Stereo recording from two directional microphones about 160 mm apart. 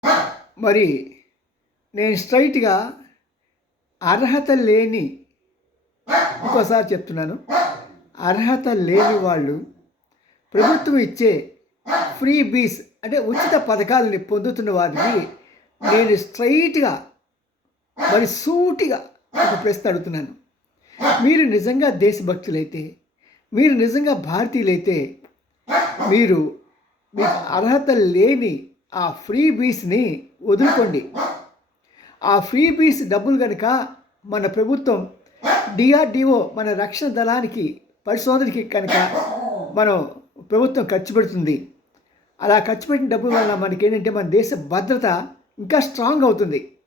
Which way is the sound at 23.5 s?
20° left (ahead or behind).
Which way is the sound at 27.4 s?
25° left (ahead or behind).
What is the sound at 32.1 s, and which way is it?
Speech, 25° left (ahead or behind).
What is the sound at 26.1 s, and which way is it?
Speech, 25° left (ahead or behind).